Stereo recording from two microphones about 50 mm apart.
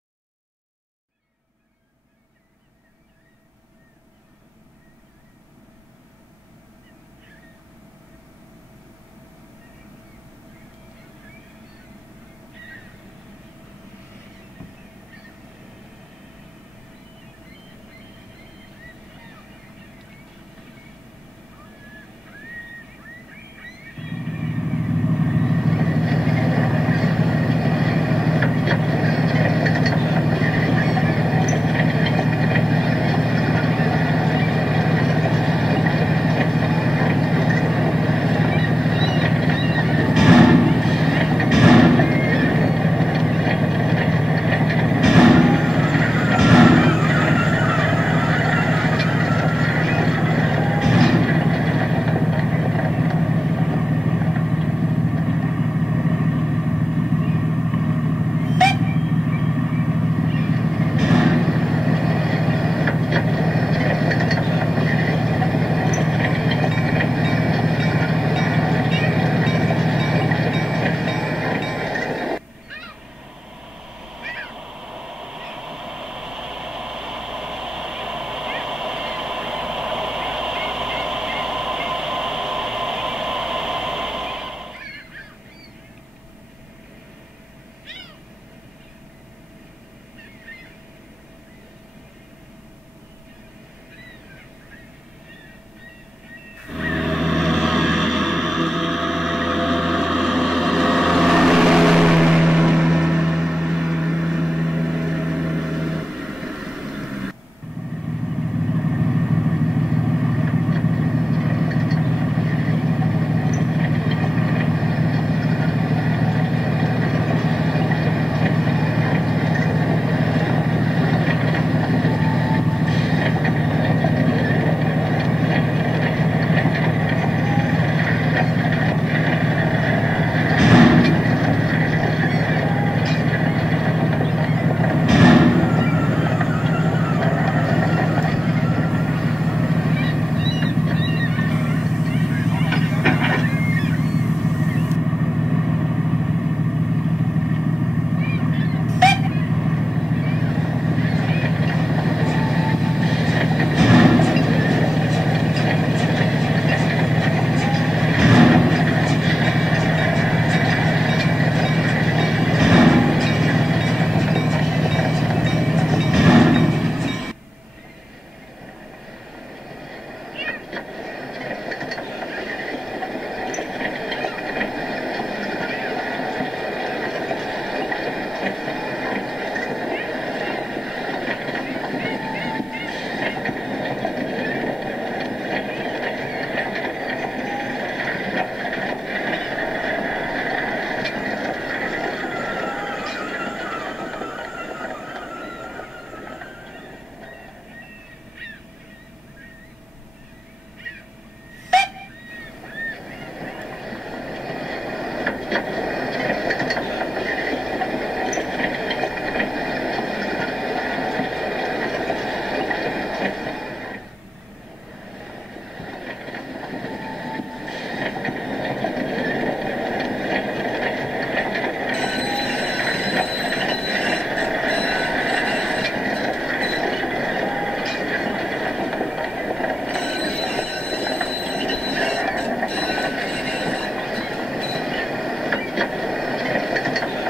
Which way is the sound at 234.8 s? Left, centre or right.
Centre.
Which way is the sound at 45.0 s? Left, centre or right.
Centre.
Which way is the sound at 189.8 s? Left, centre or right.
Centre.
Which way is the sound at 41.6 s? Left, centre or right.
Centre.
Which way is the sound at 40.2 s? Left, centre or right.
Centre.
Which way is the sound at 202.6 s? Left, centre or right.
Centre.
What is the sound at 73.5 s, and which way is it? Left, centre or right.
Cat, centre.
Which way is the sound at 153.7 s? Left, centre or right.
Centre.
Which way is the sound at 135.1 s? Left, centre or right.
Centre.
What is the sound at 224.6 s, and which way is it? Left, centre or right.
Train, centre.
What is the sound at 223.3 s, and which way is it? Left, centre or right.
Rail transport, centre.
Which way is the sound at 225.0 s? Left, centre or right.
Centre.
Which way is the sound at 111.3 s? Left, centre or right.
Centre.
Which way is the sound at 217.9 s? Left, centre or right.
Centre.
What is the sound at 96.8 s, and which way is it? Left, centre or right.
Vehicle, centre.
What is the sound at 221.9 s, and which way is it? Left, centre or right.
Train, centre.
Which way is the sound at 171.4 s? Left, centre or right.
Centre.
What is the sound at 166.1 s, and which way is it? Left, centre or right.
Train, centre.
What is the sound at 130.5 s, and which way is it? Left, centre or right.
Train, centre.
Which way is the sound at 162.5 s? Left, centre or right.
Centre.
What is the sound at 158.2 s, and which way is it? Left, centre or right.
Train, centre.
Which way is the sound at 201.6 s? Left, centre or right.
Centre.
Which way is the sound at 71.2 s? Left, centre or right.
Centre.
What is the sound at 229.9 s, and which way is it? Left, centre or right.
Train, centre.